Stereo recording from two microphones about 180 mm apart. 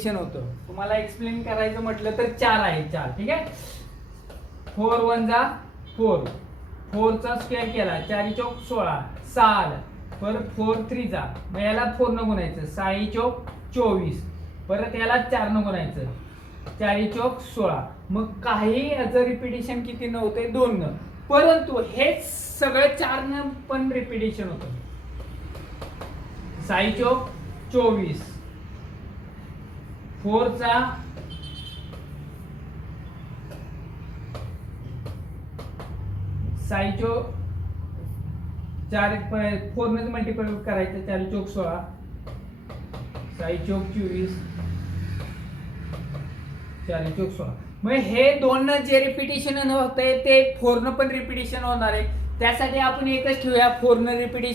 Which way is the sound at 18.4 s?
Centre (ahead or behind).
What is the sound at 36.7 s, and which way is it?
A woman's voice, 5° right (ahead or behind).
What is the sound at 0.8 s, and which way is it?
A woman's voice, 5° left (ahead or behind).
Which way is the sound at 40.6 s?
5° right (ahead or behind).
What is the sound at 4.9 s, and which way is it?
Speech, centre (ahead or behind).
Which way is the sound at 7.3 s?
Centre (ahead or behind).